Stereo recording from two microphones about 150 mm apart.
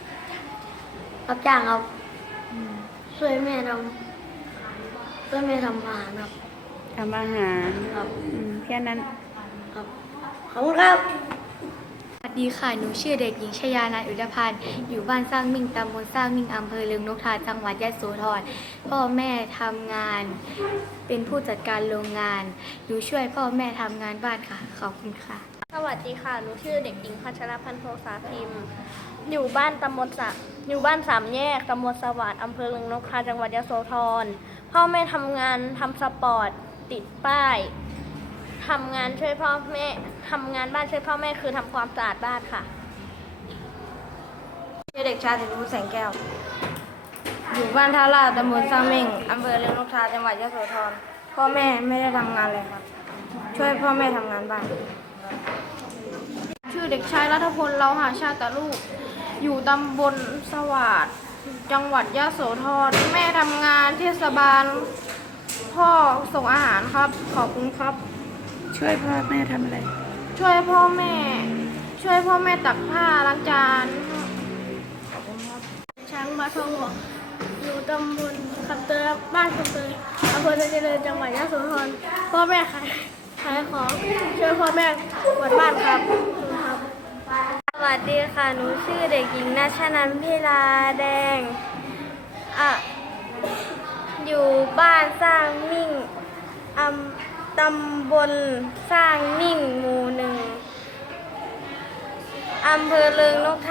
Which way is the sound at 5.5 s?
5° left (ahead or behind).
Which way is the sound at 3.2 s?
5° left (ahead or behind).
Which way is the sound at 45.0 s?
Centre (ahead or behind).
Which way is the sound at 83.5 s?
5° left (ahead or behind).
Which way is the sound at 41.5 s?
5° left (ahead or behind).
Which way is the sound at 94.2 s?
5° left (ahead or behind).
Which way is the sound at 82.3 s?
10° left (ahead or behind).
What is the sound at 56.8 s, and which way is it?
A woman's voice, 10° left (ahead or behind).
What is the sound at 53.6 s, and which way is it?
A woman's voice, 15° left (ahead or behind).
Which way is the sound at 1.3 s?
5° left (ahead or behind).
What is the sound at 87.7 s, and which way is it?
A woman's voice, 10° left (ahead or behind).